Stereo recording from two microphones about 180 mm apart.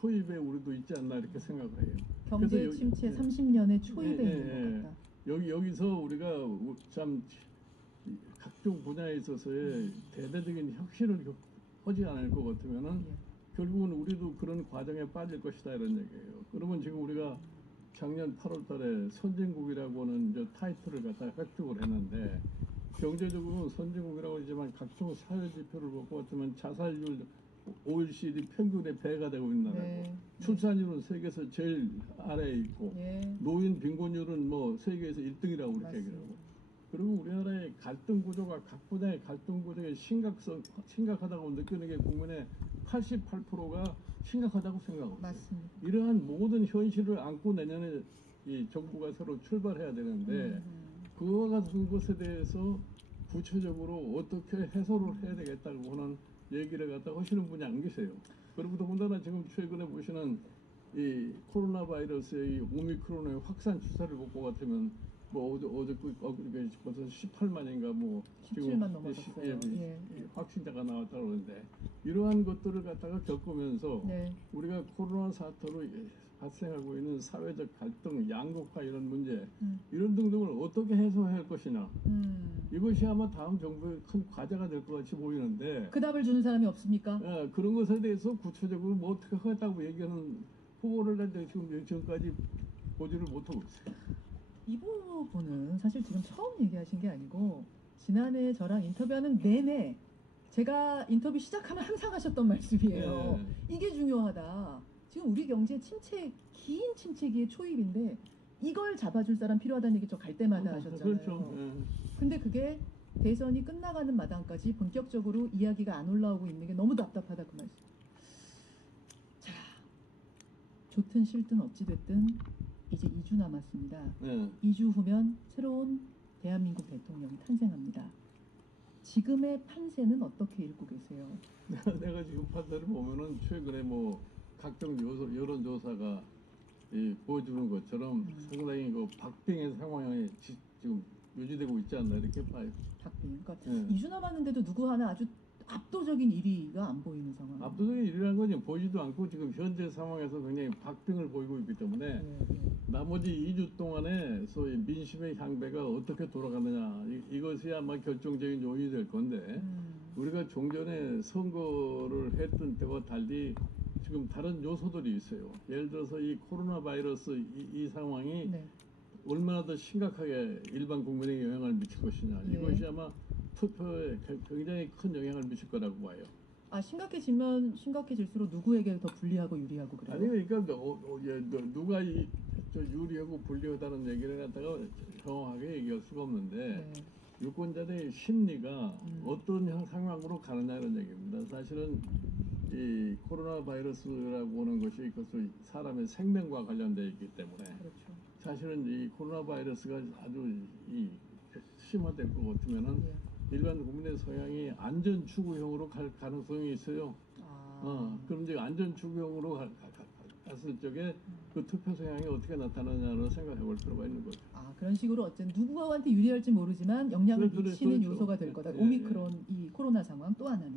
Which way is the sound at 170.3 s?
65° right (ahead or behind).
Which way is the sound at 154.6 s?
65° right (ahead or behind).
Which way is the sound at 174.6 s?
65° right (ahead or behind).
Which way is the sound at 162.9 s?
60° right (ahead or behind).